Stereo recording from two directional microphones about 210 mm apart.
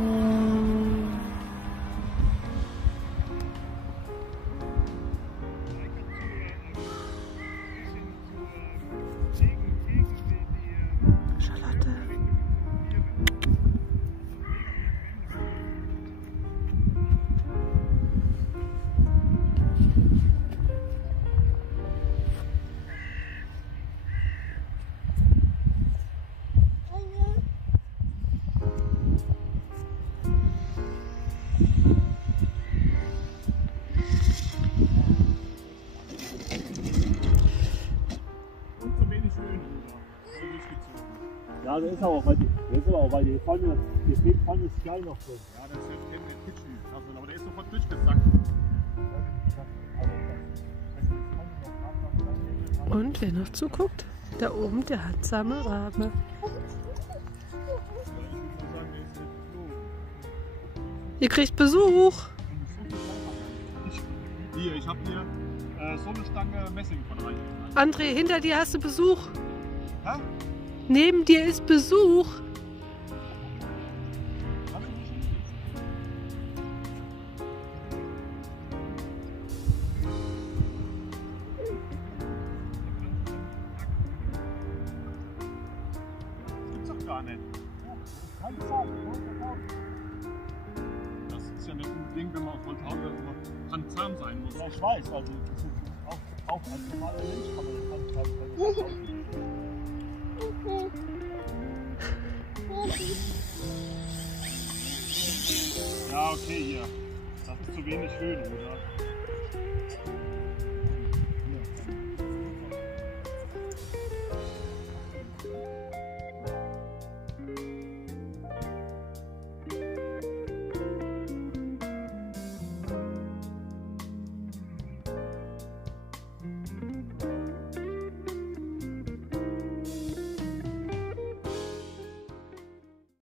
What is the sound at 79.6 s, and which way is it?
Music, centre (ahead or behind).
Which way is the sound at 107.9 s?
Centre (ahead or behind).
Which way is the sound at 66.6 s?
Centre (ahead or behind).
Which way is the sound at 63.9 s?
Centre (ahead or behind).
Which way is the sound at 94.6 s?
20° right (ahead or behind).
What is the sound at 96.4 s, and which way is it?
Speech, centre (ahead or behind).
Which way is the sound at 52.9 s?
5° right (ahead or behind).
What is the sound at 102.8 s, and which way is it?
Music, 35° left (ahead or behind).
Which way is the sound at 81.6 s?
Centre (ahead or behind).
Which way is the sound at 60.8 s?
5° right (ahead or behind).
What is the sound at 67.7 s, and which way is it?
A woman's voice, 5° right (ahead or behind).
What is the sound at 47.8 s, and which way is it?
Speech, centre (ahead or behind).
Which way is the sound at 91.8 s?
Centre (ahead or behind).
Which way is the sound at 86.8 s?
Centre (ahead or behind).